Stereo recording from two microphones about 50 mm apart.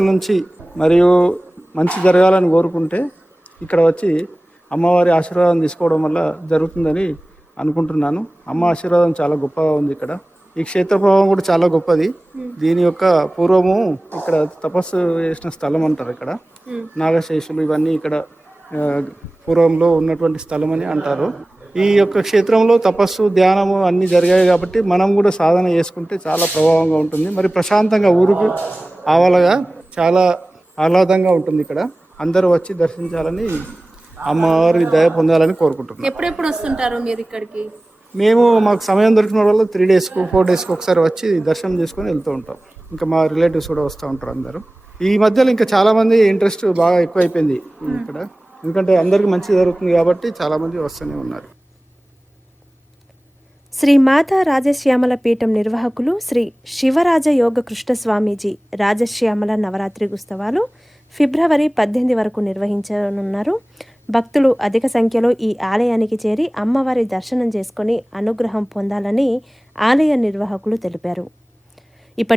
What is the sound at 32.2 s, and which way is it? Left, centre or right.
Speech, centre.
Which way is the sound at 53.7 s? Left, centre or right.
Centre.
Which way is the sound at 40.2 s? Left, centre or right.
Centre.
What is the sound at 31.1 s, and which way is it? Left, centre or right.
A man's voice, right.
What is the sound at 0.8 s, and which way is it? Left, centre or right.
A man's voice, centre.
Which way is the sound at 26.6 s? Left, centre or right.
Centre.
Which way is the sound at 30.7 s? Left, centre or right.
Centre.